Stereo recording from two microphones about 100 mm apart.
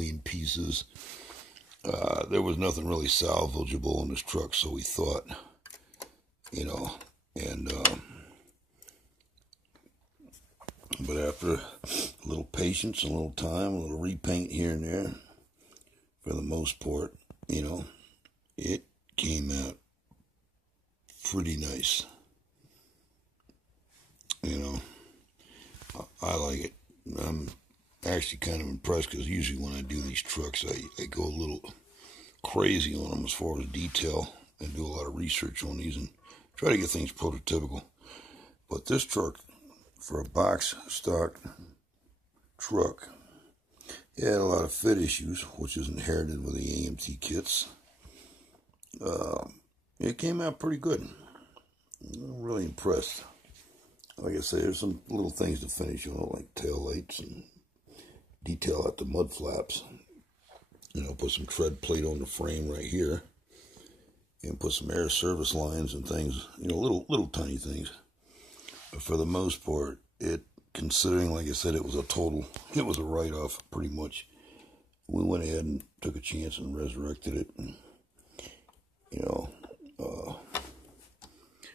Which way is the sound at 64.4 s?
Centre (ahead or behind).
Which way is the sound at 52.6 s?
25° right (ahead or behind).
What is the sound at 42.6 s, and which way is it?
Speech, 15° right (ahead or behind).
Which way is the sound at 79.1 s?
20° right (ahead or behind).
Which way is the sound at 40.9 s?
5° right (ahead or behind).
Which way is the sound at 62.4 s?
15° right (ahead or behind).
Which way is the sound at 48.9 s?
15° right (ahead or behind).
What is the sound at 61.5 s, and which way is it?
Speech, 55° right (ahead or behind).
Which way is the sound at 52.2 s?
45° right (ahead or behind).